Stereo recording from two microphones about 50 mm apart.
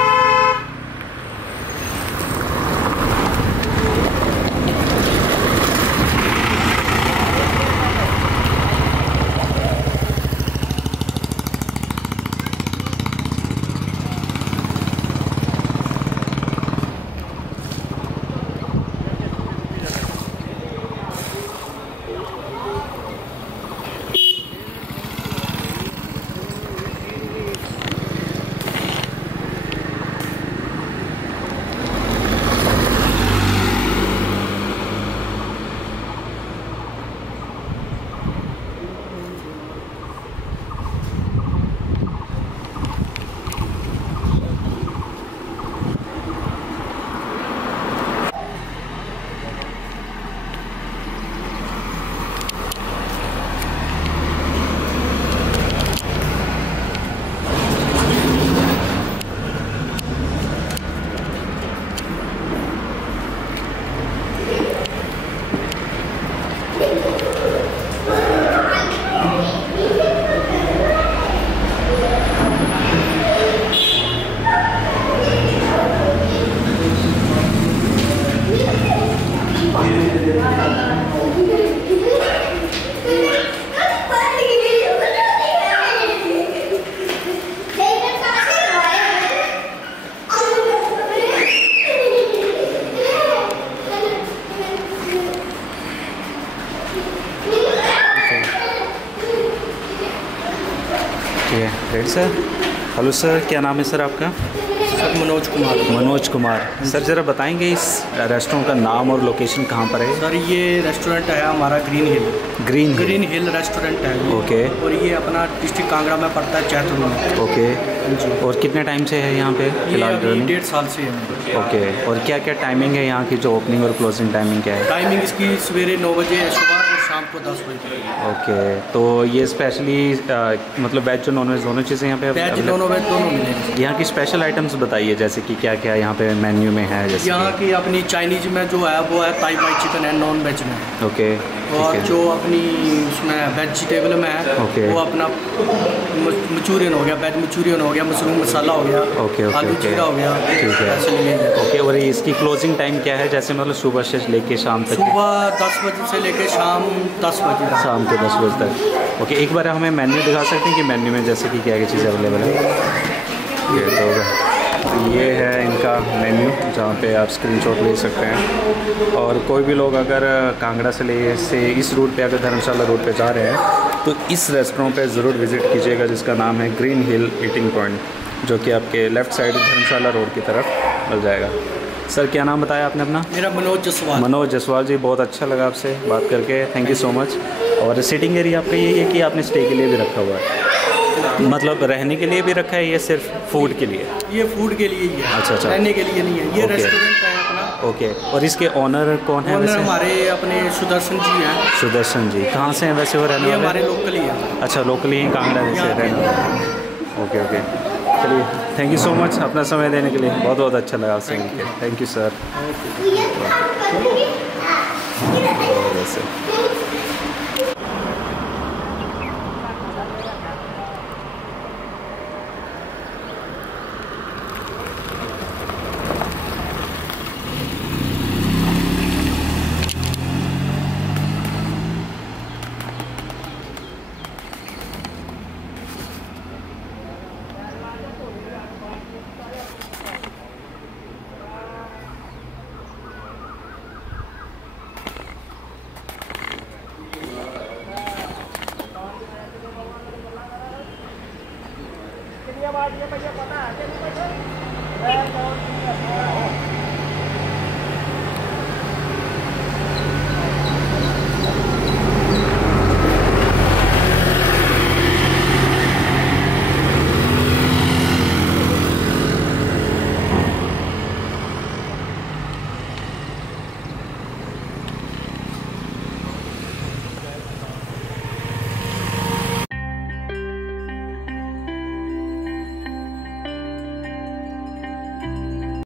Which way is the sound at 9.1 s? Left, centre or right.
Right.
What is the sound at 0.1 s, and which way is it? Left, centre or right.
Vehicle, left.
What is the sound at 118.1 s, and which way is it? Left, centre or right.
Speech, centre.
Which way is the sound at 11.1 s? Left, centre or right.
Centre.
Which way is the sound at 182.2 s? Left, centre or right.
Centre.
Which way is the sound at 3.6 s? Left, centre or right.
Right.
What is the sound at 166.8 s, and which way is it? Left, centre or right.
A man's voice, centre.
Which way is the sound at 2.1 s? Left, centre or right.
Right.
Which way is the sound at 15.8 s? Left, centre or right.
Left.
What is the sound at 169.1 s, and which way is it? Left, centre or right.
A man's voice, centre.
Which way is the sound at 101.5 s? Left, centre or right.
Centre.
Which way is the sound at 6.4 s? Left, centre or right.
Centre.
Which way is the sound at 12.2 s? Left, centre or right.
Centre.